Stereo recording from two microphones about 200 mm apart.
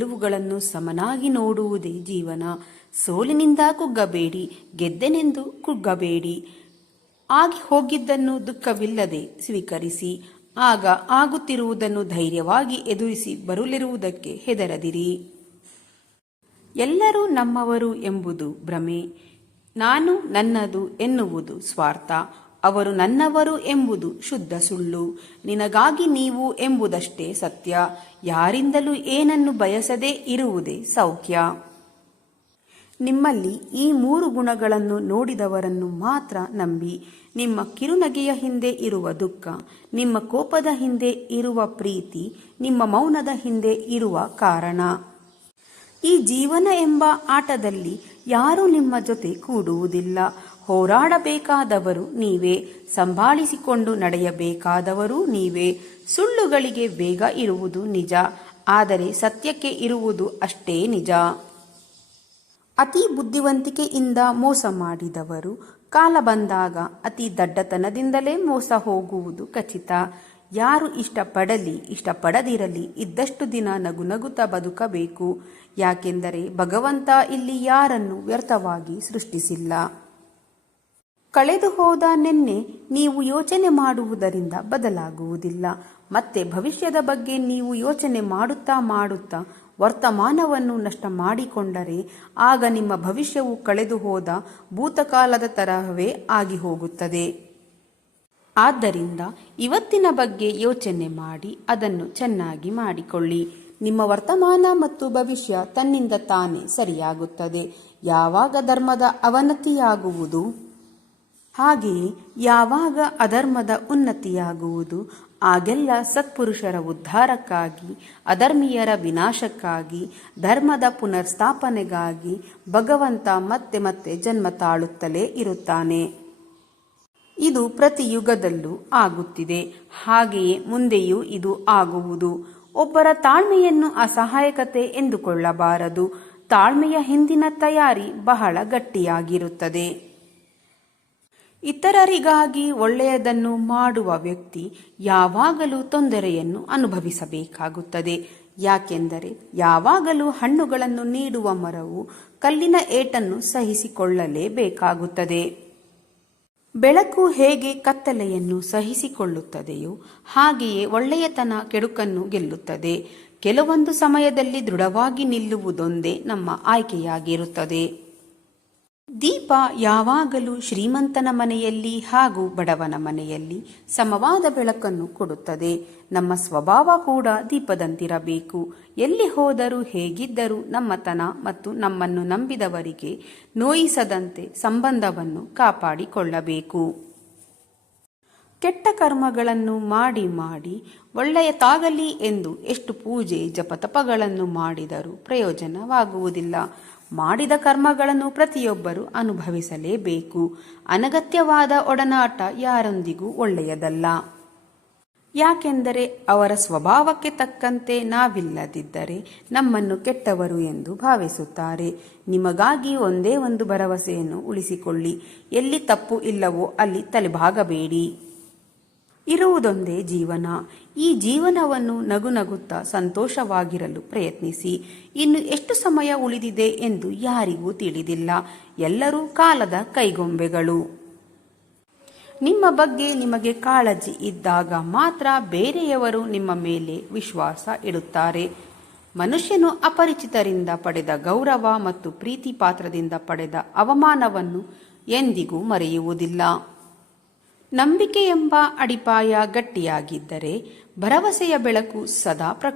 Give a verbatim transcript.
ಗೆಲುವುಗಳನ್ನು ಸಮನಾಗಿ ನೋಡುವುದೇ ಜೀವನ. ಸೋಲಿನಿಂದ ಕುಗ್ಗಬೇಡಿ, ಗೆದ್ದೆನೆಂದು ಕುಗ್ಗಬೇಡಿ. ಆಗಿ ಹೋಗಿದ್ದನ್ನು ದುಃಖವಿಲ್ಲದೆ ಸ್ವೀಕರಿಸಿ. ಆಗ ಆಗುತ್ತಿರುವುದನ್ನು ಧೈರ್ಯವಾಗಿ ಎದುರಿಸಿ ಬರಲಿರುವುದಕ್ಕೆ ಹೆದರದಿರಿ. ಎಲ್ಲರೂ ನಮ್ಮವರು ಎಂಬುದು ಭ್ರಮೆ. ನಾನು ನನ್ನದು ಎನ್ನುವುದು ಸ್ವಾರ್ಥ. ಅವರು ನನ್ನವರು ಎಂಬುದು ಶುದ್ಧ ಸುಳ್ಳು. ನಿನಗಾಗಿ ನೀವು ಎಂಬುದಷ್ಟೇ ಸತ್ಯ. ಯಾರಿಂದಲೂ ಏನನ್ನು ಬಯಸದೇ ಇರುವುದೇ ಸೌಖ್ಯ. ನಿಮ್ಮಲ್ಲಿ ಈ ಮೂರು ಗುಣಗಳನ್ನು ನೋಡಿದವರನ್ನು ಮಾತ್ರ ನಂಬಿ. ನಿಮ್ಮ ಕಿರುನಗೆಯ ಹಿಂದೆ ಇರುವ ದುಃಖ, ನಿಮ್ಮ ಕೋಪದ ಹಿಂದೆ ಇರುವ ಪ್ರೀತಿ, ನಿಮ್ಮ ಮೌನದ ಹಿಂದೆ ಇರುವ ಕಾರಣ. ಈ ಜೀವನ ಎಂಬ ಆಟದಲ್ಲಿ ಯಾರೂ ನಿಮ್ಮ ಜೊತೆ ಕೂಡುವುದಿಲ್ಲ. ಹೋರಾಡಬೇಕಾದವರು ನೀವೇ, ಸಂಭಾಳಿಸಿಕೊಂಡು ನಡೆಯಬೇಕಾದವರು ನೀವೇ. ಸುಳ್ಳುಗಳಿಗೆ ವೇಗ ಇರುವುದು ನಿಜ, ಆದರೆ ಸತ್ಯಕ್ಕೆ ಇರುವುದು ಅಷ್ಟೇ ನಿಜ. ಅತಿ ಬುದ್ಧಿವಂತಿಕೆಯಿಂದ ಮೋಸ ಮಾಡಿದವರು ಕಾಲ ಬಂದಾಗ ಅತಿ ದಡ್ಡತನದಿಂದಲೇ ಮೋಸ ಹೋಗುವುದು ಖಚಿತ. ಯಾರು ಇಷ್ಟಪಡಲಿ ಇಷ್ಟಪಡದಿರಲಿ ಇದ್ದಷ್ಟು ದಿನ ನಗು ನಗುತ್ತಾ ಬದುಕಬೇಕು. ಯಾಕೆಂದರೆ ಭಗವಂತ ಇಲ್ಲಿ ಯಾರನ್ನು ವ್ಯರ್ಥವಾಗಿ ಸೃಷ್ಟಿಸಿಲ್ಲ. ಕಳೆದು ಹೋದ ನಿನ್ನೆ ನೀವು ಯೋಚನೆ ಮಾಡುವುದರಿಂದ ಬದಲಾಗುವುದಿಲ್ಲ. ಮತ್ತೆ ಭವಿಷ್ಯದ ಬಗ್ಗೆ ನೀವು ಯೋಚನೆ ಮಾಡುತ್ತಾ ಮಾಡುತ್ತಾ ವರ್ತಮಾನವನ್ನು ನಷ್ಟ ಮಾಡಿಕೊಂಡರೆ ಆಗ ನಿಮ್ಮ ಭವಿಷ್ಯವು ಕಳೆದು ಹೋದ ಭೂತಕಾಲದ ತರಹವೇ ಆಗಿ ಹೋಗುತ್ತದೆ. ಆದ್ದರಿಂದ ಇವತ್ತಿನ ಬಗ್ಗೆ ಯೋಚನೆ ಮಾಡಿ ಅದನ್ನು ಚೆನ್ನಾಗಿ ಮಾಡಿಕೊಳ್ಳಿ. ನಿಮ್ಮ ವರ್ತಮಾನ ಮತ್ತು ಭವಿಷ್ಯ ತನ್ನಿಂದ ತಾನೇ ಸರಿಯಾಗುತ್ತದೆ. ಯಾವಾಗ ಧರ್ಮದ ಅವನತಿಯಾಗುವುದು, ಹಾಗೆಯೇ ಯಾವಾಗ ಅಧರ್ಮದ ಉನ್ನತಿಯಾಗುವುದು, ಆಗೆಲ್ಲ ಸತ್ಪುರುಷರ ಉದ್ಧಾರಕ್ಕಾಗಿ, ಅಧರ್ಮೀಯರ ವಿನಾಶಕ್ಕಾಗಿ, ಧರ್ಮದ ಪುನರ್ಸ್ಥಾಪನೆಗಾಗಿ ಭಗವಂತ ಮತ್ತೆ ಮತ್ತೆ ಜನ್ಮ ತಾಳುತ್ತಲೇ ಇರುತ್ತಾನೆ. ಇದು ಪ್ರತಿ ಯುಗದಲ್ಲೂ ಆಗುತ್ತಿದೆ. ಹಾಗೆಯೇ ಮುಂದೆಯೂ ಇದು ಆಗುವುದು. ಒಬ್ಬರ ತಾಳ್ಮೆಯನ್ನು ಅಸಹಾಯಕತೆ ಎಂದುಕೊಳ್ಳಬಾರದು. ತಾಳ್ಮೆಯ ಹಿಂದಿನ ತಯಾರಿ ಬಹಳ ಗಟ್ಟಿಯಾಗಿರುತ್ತದೆ. ಇತರರಿಗಾಗಿ ಒಳ್ಳೆಯದನ್ನು ಮಾಡುವ ವ್ಯಕ್ತಿ ಯಾವಾಗಲೂ ತೊಂದರೆಯನ್ನು ಅನುಭವಿಸಬೇಕಾಗುತ್ತದೆ. ಯಾಕೆಂದರೆ ಯಾವಾಗಲೂ ಹಣ್ಣುಗಳನ್ನು ನೀಡುವ ಮರವು ಕಲ್ಲಿನ ಏಟನ್ನು ಸಹಿಸಿಕೊಳ್ಳಲೇಬೇಕಾಗುತ್ತದೆ. ಬೆಳಕು ಹೇಗೆ ಕತ್ತಲೆಯನ್ನು ಸಹಿಸಿಕೊಳ್ಳುತ್ತದೆಯೋ ಹಾಗೆಯೇ ಒಳ್ಳೆಯತನ ಕೆಡುಕನ್ನು ಗೆಲ್ಲುತ್ತದೆ. ಕೆಲವೊಂದು ಸಮಯದಲ್ಲಿ ದೃಢವಾಗಿ ನಿಲ್ಲುವುದೊಂದೇ ನಮ್ಮ ಆಯ್ಕೆಯಾಗಿರುತ್ತದೆ. ದೀಪ ಯಾವಾಗಲೂ ಶ್ರೀಮಂತನ ಮನೆಯಲ್ಲಿ ಹಾಗೂ ಬಡವನ ಮನೆಯಲ್ಲಿ ಸಮವಾದ ಬೆಳಕನ್ನು ಕೊಡುತ್ತದೆ. ನಮ್ಮ ಸ್ವಭಾವ ಕೂಡ ದೀಪದಂತಿರಬೇಕು. ಎಲ್ಲಿ ಹೋದರೂ ಹೇಗಿದ್ದರೂ ನಮ್ಮತನ ಮತ್ತು ನಮ್ಮನ್ನು ನಂಬಿದವರಿಗೆ ನೋಯಿಸದಂತೆ ಸಂಬಂಧವನ್ನು ಕಾಪಾಡಿಕೊಳ್ಳಬೇಕು. ಕೆಟ್ಟ ಕರ್ಮಗಳನ್ನು ಮಾಡಿ ಮಾಡಿ ಒಳ್ಳೆಯತಾಗಲಿ ಎಂದು ಎಷ್ಟು ಪೂಜೆ ಜಪತಪಗಳನ್ನು ಮಾಡಿದರೂ ಪ್ರಯೋಜನವಾಗುವುದಿಲ್ಲ. ಮಾಡಿದ ಕರ್ಮಗಳನ್ನು ಪ್ರತಿಯೊಬ್ಬರು ಅನುಭವಿಸಲೇಬೇಕು. ಅನಗತ್ಯವಾದ ಒಡನಾಟ ಯಾರೊಂದಿಗೂ ಒಳ್ಳೆಯದಲ್ಲ. ಯಾಕೆಂದರೆ ಅವರ ಸ್ವಭಾವಕ್ಕೆ ತಕ್ಕಂತೆ ನಾವಿಲ್ಲದಿದ್ದರೆ ನಮ್ಮನ್ನು ಕೆಟ್ಟವರು ಎಂದು ಭಾವಿಸುತ್ತಾರೆ. ನಿಮಗಾಗಿ ಒಂದೇ ಒಂದು ಭರವಸೆಯನ್ನು ಉಳಿಸಿಕೊಳ್ಳಿ. ಎಲ್ಲಿ ತಪ್ಪು ಇಲ್ಲವೋ ಅಲ್ಲಿ ತಲೆಬಾಗಬೇಡಿ. ಇರುವುದೊಂದೇ ಜೀವನ. ಈ ಜೀವನವನ್ನು ನಗು ನಗುತ್ತಾ ಸಂತೋಷವಾಗಿರಲು ಪ್ರಯತ್ನಿಸಿ. ಇನ್ನು ಎಷ್ಟು ಸಮಯ ಉಳಿದಿದೆ ಎಂದು ಯಾರಿಗೂ ತಿಳಿದಿಲ್ಲ. ಎಲ್ಲರೂ ಕಾಲದ ಕೈಗೊಂಬೆಗಳು. ನಿಮ್ಮ ಬಗ್ಗೆ ನಿಮಗೆ ಕಾಳಜಿ ಇದ್ದಾಗ ಮಾತ್ರ ಬೇರೆಯವರು ನಿಮ್ಮ ಮೇಲೆ ವಿಶ್ವಾಸ ಇಡುತ್ತಾರೆ. ಮನುಷ್ಯನು ಅಪರಿಚಿತರಿಂದ ಪಡೆದ ಗೌರವ ಮತ್ತು ಪ್ರೀತಿ ಪಾತ್ರದಿಂದ ಪಡೆದ ಅವಮಾನವನ್ನು ಎಂದಿಗೂ ಮರೆಯುವುದಿಲ್ಲ. ನಂಬಿಕೆ ಎಂಬ ಅಡಿಪಾಯ ಗಟ್ಟಿಯಾಗಿದ್ದರೆ ಭರವಸೆಯ ಬೆಳಕು ಸದಾ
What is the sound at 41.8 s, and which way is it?
A woman's voice, 5° right (ahead or behind).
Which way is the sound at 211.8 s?
45° left (ahead or behind).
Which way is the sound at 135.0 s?
10° left (ahead or behind).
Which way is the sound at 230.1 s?
Centre (ahead or behind).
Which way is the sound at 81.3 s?
Centre (ahead or behind).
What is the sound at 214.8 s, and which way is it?
A woman's voice, centre (ahead or behind).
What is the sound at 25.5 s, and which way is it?
A woman's voice, centre (ahead or behind).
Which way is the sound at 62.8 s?
20° left (ahead or behind).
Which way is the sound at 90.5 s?
10° right (ahead or behind).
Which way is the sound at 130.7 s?
10° right (ahead or behind).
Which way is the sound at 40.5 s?
5° right (ahead or behind).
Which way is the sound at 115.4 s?
5° right (ahead or behind).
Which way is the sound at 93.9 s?
15° left (ahead or behind).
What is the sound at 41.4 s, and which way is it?
Speech, 10° left (ahead or behind).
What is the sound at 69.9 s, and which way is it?
A woman's voice, centre (ahead or behind).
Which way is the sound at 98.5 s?
5° left (ahead or behind).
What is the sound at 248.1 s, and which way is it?
A woman's voice, 5° left (ahead or behind).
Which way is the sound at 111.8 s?
Centre (ahead or behind).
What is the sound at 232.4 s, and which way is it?
A woman's voice, 5° left (ahead or behind).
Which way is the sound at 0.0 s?
5° right (ahead or behind).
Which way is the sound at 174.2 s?
20° left (ahead or behind).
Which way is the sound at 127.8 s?
5° right (ahead or behind).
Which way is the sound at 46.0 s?
Centre (ahead or behind).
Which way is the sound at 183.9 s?
Centre (ahead or behind).